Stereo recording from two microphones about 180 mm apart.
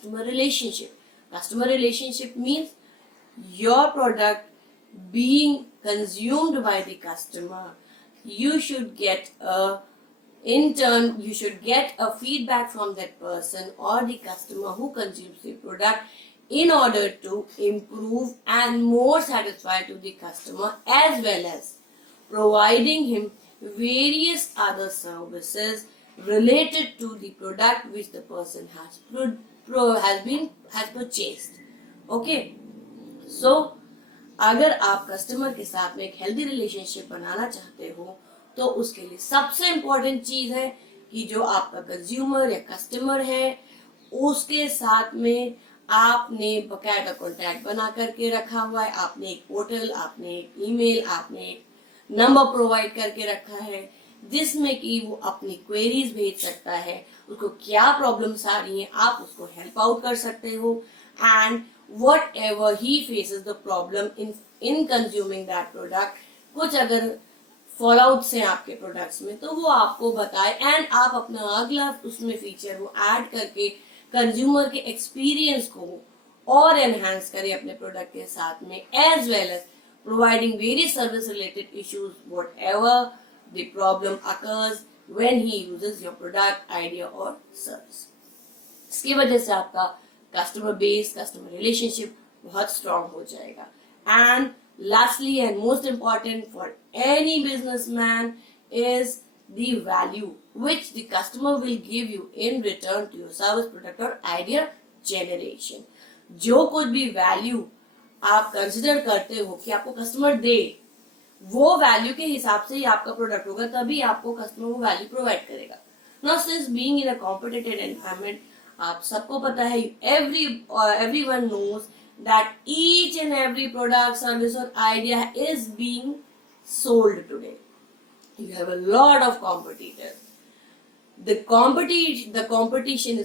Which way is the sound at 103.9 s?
25° left (ahead or behind).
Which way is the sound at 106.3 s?
25° left (ahead or behind).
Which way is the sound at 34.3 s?
25° left (ahead or behind).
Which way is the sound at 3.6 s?
25° left (ahead or behind).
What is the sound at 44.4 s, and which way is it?
A woman's voice, 25° left (ahead or behind).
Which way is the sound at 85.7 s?
25° left (ahead or behind).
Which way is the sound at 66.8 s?
25° left (ahead or behind).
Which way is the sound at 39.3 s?
25° left (ahead or behind).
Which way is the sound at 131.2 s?
25° left (ahead or behind).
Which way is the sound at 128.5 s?
25° left (ahead or behind).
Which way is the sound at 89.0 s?
25° left (ahead or behind).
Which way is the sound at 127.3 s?
25° left (ahead or behind).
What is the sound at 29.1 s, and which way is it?
A woman's voice, 30° left (ahead or behind).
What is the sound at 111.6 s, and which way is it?
A woman's voice, 25° left (ahead or behind).